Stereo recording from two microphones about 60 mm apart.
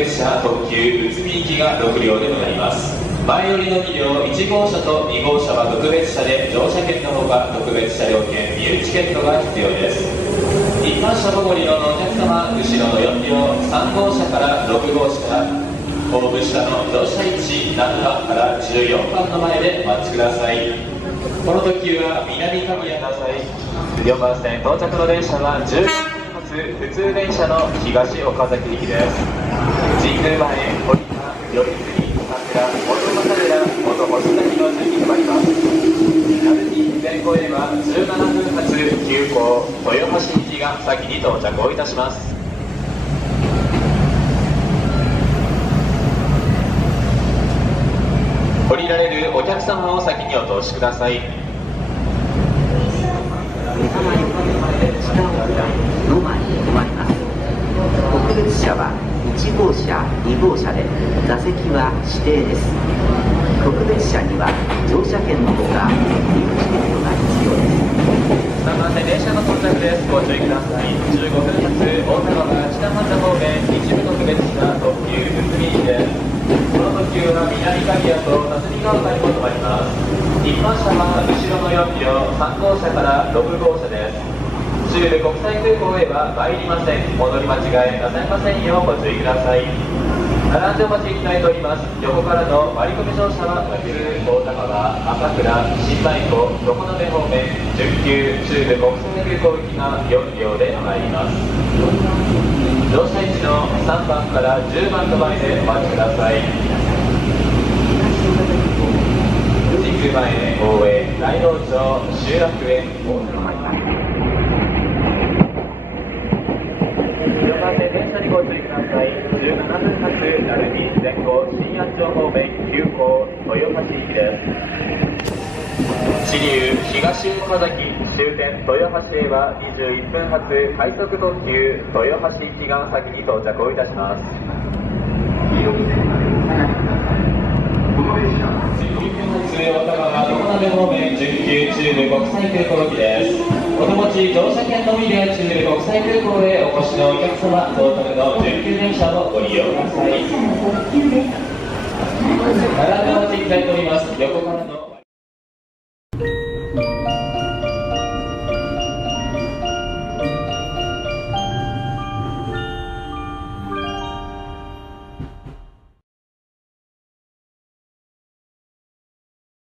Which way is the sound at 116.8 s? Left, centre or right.
Right.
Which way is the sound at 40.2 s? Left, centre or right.
Centre.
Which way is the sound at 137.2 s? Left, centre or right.
Left.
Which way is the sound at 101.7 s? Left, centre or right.
Centre.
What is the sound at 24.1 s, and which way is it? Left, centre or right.
A man's voice, centre.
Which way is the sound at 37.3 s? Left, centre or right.
Centre.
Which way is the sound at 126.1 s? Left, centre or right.
Centre.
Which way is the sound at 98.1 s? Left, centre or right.
Centre.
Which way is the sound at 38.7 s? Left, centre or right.
Left.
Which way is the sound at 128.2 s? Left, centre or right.
Left.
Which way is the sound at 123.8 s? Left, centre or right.
Right.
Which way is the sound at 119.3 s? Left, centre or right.
Right.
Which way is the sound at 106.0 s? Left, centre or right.
Centre.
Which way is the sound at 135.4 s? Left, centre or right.
Left.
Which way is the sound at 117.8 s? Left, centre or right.
Right.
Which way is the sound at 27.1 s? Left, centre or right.
Centre.